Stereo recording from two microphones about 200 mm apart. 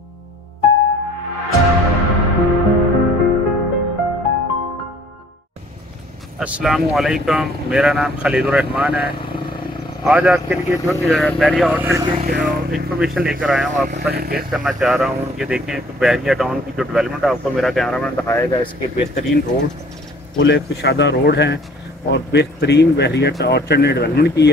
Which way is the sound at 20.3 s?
65° left (ahead or behind).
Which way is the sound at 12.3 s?
45° right (ahead or behind).